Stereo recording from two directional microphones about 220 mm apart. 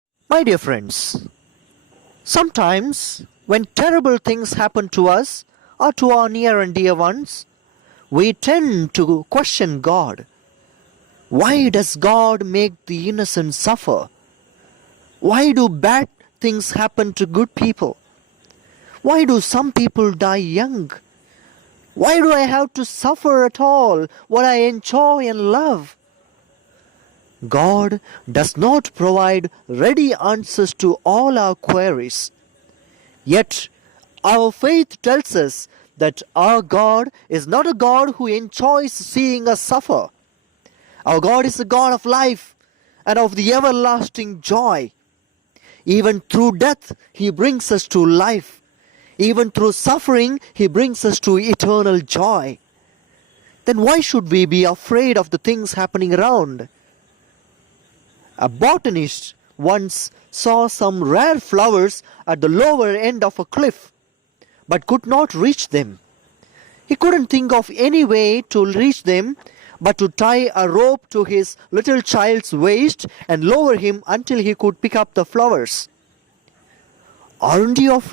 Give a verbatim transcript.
My dear friends, sometimes when terrible things happen to us or to our near and dear ones, we tend to question God. Why does God make the innocent suffer? Why do bad things happen to good people? Why do some people die young? Why do I have to suffer at all what I enjoy and love? God does not provide ready answers to all our queries. Yet, our faith tells us that our God is not a God who enjoys seeing us suffer. Our God is a God of life and of the everlasting joy. Even through death, He brings us to life. Even through suffering, He brings us to eternal joy. Then why should we be afraid of the things happening around? A botanist once saw some rare flowers at the lower end of a cliff, but could not reach them. He couldn't think of any way to reach them but to tie a rope to his little child's waist and lower him until he could pick up the flowers. Aren't you afraid?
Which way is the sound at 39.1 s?
35° right (ahead or behind).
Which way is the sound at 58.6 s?
35° right (ahead or behind).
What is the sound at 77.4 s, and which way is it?
Speech, 35° right (ahead or behind).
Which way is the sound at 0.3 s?
45° right (ahead or behind).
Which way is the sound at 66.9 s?
30° right (ahead or behind).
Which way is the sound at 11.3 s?
40° right (ahead or behind).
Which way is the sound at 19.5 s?
40° right (ahead or behind).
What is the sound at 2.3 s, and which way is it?
Speech, 40° right (ahead or behind).